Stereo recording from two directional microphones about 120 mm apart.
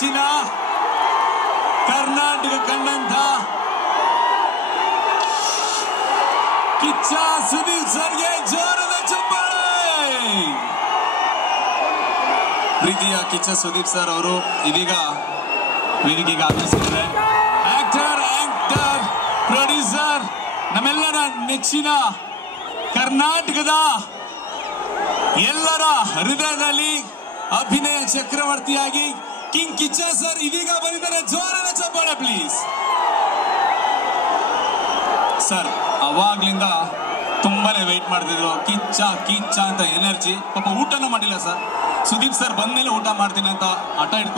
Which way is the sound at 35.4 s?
20° left (ahead or behind).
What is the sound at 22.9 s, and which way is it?
A man's voice, 20° left (ahead or behind).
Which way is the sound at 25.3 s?
20° left (ahead or behind).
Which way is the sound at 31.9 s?
20° left (ahead or behind).